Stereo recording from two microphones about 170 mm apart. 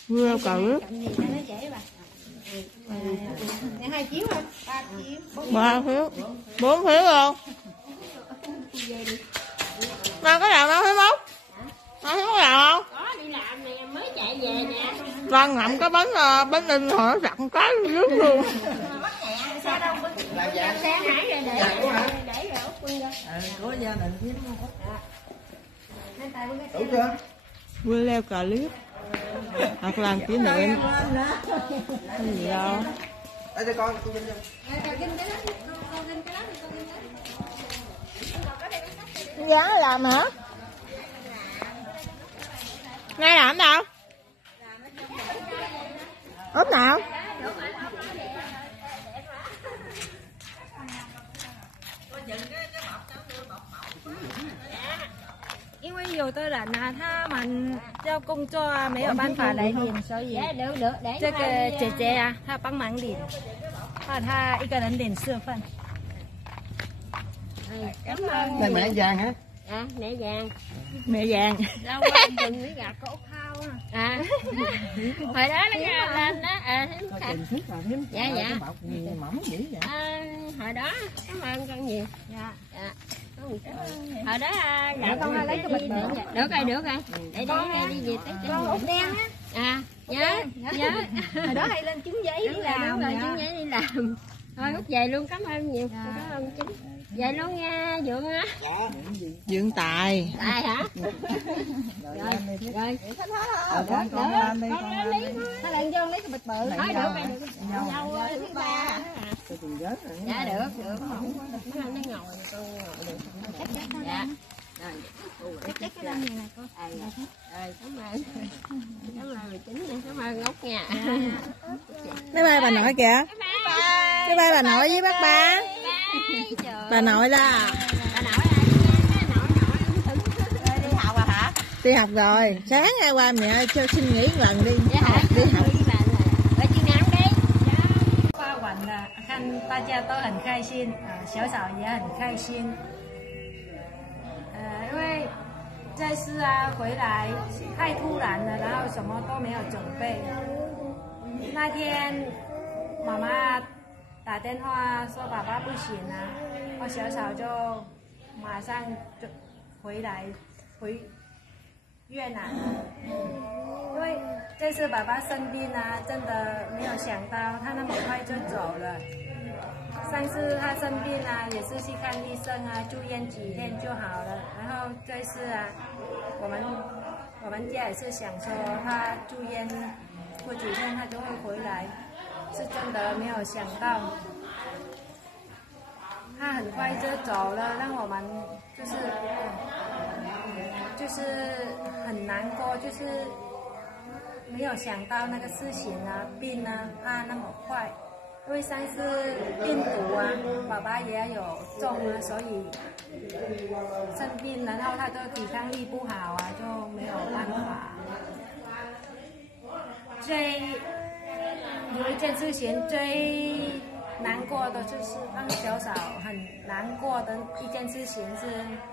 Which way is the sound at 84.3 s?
25° right (ahead or behind).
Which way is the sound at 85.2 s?
25° right (ahead or behind).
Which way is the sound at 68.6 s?
40° right (ahead or behind).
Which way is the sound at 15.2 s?
5° right (ahead or behind).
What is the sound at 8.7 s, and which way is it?
A woman's voice, centre (ahead or behind).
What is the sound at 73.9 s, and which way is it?
A woman's voice, 10° right (ahead or behind).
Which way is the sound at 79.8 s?
Centre (ahead or behind).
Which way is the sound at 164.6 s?
15° right (ahead or behind).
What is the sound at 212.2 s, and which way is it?
Speech, 10° right (ahead or behind).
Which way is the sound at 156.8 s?
15° right (ahead or behind).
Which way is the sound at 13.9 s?
25° right (ahead or behind).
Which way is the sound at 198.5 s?
10° right (ahead or behind).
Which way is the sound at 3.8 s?
10° right (ahead or behind).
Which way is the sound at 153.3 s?
10° right (ahead or behind).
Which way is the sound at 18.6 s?
15° right (ahead or behind).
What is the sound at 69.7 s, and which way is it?
A woman's voice, 10° right (ahead or behind).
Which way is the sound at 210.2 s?
10° right (ahead or behind).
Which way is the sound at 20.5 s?
25° left (ahead or behind).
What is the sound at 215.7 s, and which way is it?
Speech, 15° right (ahead or behind).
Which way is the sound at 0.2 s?
5° right (ahead or behind).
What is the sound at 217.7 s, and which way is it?
Speech, 15° right (ahead or behind).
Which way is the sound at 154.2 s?
10° right (ahead or behind).